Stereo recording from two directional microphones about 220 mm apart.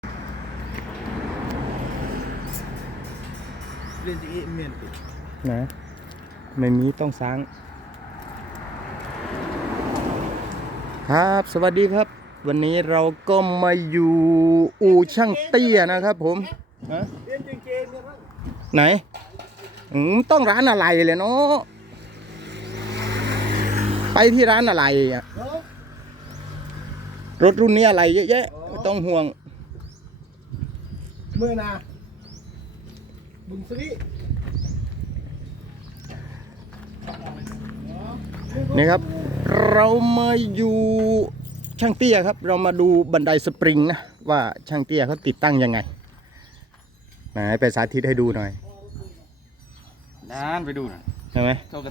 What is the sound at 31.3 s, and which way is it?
Speech, 50° right (ahead or behind).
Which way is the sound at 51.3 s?
25° right (ahead or behind).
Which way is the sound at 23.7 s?
30° right (ahead or behind).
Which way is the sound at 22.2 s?
50° right (ahead or behind).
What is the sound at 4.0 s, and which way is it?
Speech, 45° left (ahead or behind).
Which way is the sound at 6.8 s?
35° right (ahead or behind).